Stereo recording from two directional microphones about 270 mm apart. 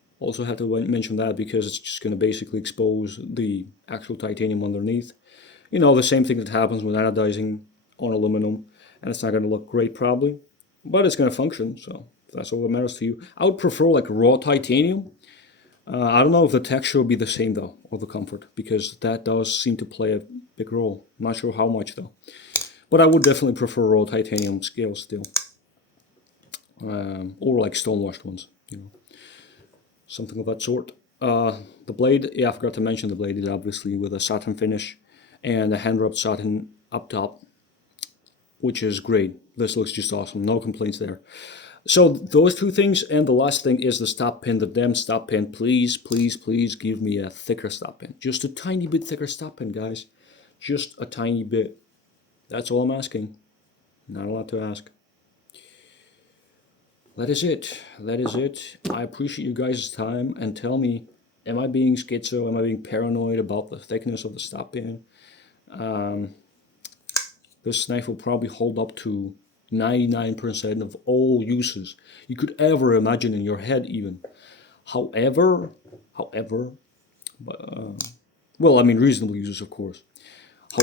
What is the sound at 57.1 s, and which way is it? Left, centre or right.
Speech, left.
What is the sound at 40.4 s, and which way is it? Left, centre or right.
Speech, left.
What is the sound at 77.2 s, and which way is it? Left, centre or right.
Clicking, left.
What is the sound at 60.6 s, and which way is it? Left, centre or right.
Speech, left.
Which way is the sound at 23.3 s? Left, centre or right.
Left.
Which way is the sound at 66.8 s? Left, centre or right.
Left.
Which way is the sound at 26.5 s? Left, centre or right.
Left.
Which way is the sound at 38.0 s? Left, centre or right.
Left.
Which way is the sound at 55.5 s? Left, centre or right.
Left.